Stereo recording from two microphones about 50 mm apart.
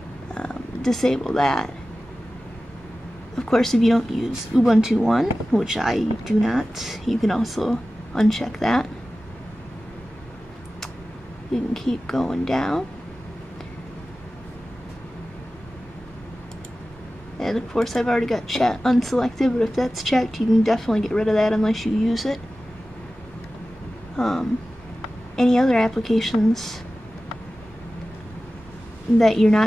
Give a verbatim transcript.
um, disable that. Of course, if you don't use Ubuntu one, which I do not, you can also uncheck that. We can keep going down. And of course, I've already got chat unselected, but if that's checked, you can definitely get rid of that unless you use it. Um, any other applications that you're not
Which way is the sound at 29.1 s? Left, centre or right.
Centre.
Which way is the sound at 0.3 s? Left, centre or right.
Left.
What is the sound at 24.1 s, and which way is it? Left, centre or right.
Speech, centre.